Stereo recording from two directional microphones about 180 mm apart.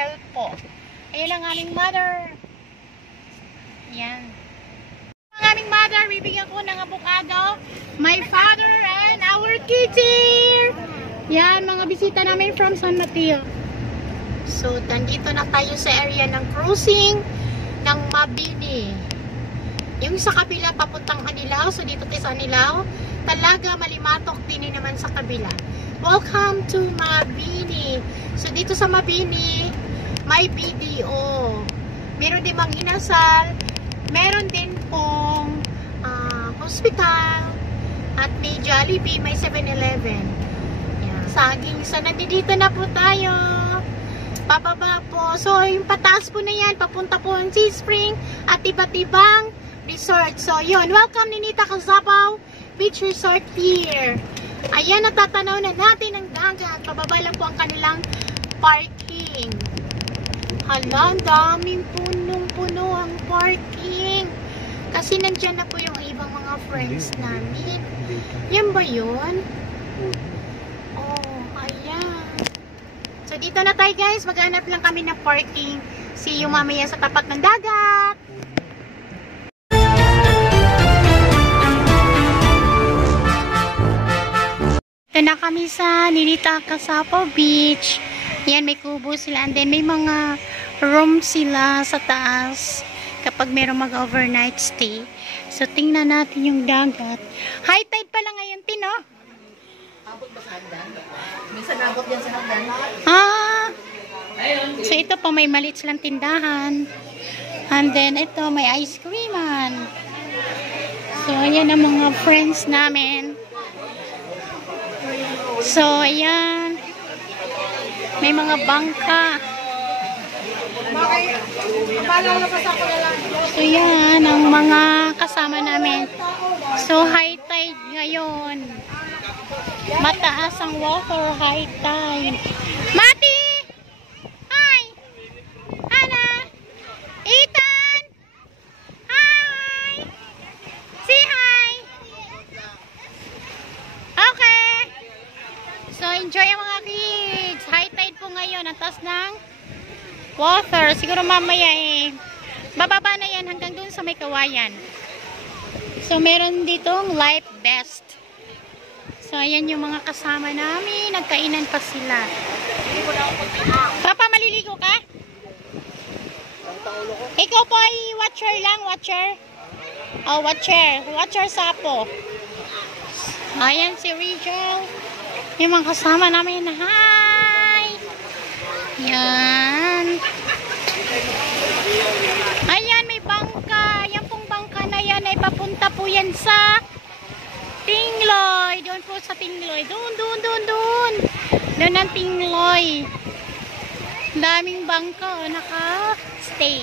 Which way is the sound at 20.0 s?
25° right (ahead or behind).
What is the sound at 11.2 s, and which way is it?
A woman's voice, 50° right (ahead or behind).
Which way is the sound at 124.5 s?
15° left (ahead or behind).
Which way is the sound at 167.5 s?
35° left (ahead or behind).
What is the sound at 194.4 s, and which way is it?
Speech, centre (ahead or behind).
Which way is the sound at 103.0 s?
20° left (ahead or behind).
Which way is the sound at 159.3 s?
25° left (ahead or behind).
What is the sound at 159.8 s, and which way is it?
A woman's voice, 5° left (ahead or behind).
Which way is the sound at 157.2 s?
15° left (ahead or behind).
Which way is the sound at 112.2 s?
35° left (ahead or behind).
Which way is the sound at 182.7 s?
5° left (ahead or behind).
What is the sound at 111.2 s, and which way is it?
A woman's voice, 50° left (ahead or behind).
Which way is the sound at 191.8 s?
Centre (ahead or behind).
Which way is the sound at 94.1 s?
15° left (ahead or behind).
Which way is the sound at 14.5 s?
20° right (ahead or behind).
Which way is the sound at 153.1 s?
5° left (ahead or behind).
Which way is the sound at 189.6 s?
25° left (ahead or behind).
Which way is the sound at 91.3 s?
5° left (ahead or behind).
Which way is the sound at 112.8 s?
20° left (ahead or behind).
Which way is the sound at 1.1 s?
20° right (ahead or behind).